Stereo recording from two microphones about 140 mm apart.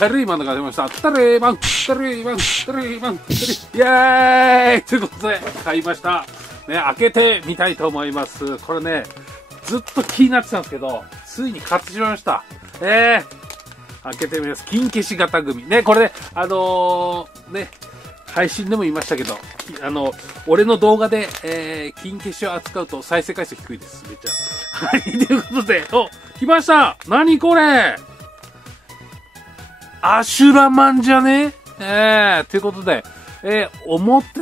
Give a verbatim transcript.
リーマンが出ました。タレーマン、タレーマン、タレーマン、タレー、イエーイということで、買いました。ね、開けてみたいと思います。これね、ずっと気になってたんですけど、ついに買ってしまいました。えー、開けてみます。金消し型組。ね、これね、あのー、ね、配信でも言いましたけど、あの、俺の動画で、えー、金消しを扱うと再生回数低いです。めっちゃ。はい、ということで、お、来ました。何これアシュラマンじゃねえー、ということで、えー、思って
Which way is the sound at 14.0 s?
20° left (ahead or behind).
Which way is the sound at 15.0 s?
5° right (ahead or behind).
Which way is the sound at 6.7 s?
20° right (ahead or behind).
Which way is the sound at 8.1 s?
20° left (ahead or behind).